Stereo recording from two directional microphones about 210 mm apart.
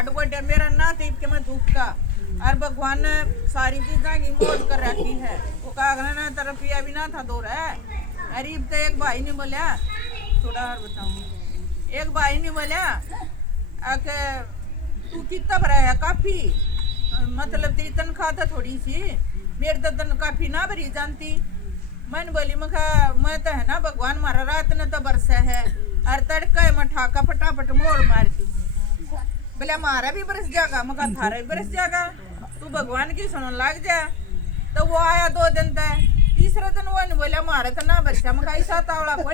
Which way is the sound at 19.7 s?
15° right (ahead or behind).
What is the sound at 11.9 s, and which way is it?
A man's voice, 10° right (ahead or behind).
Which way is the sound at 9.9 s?
50° left (ahead or behind).